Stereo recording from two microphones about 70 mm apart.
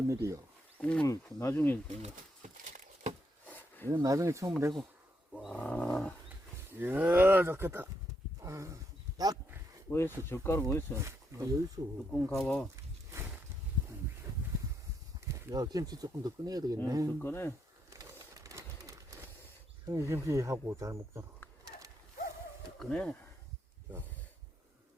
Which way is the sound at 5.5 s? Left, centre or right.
Centre.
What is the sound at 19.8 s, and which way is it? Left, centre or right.
Speech, right.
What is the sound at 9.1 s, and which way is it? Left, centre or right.
Speech, right.